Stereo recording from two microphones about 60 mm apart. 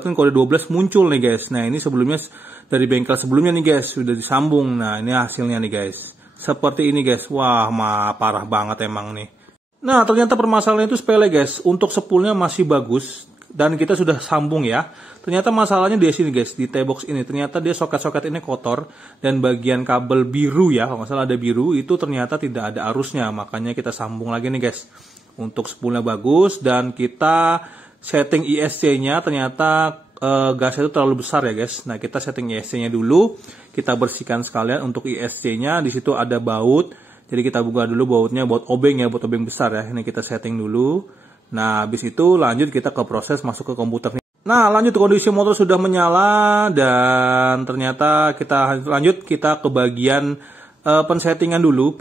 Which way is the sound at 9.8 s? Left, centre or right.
Right.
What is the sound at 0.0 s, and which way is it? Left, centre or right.
Speech, right.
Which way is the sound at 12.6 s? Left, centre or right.
Centre.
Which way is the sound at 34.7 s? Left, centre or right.
Right.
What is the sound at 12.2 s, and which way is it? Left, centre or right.
Speech, centre.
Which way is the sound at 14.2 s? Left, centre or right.
Centre.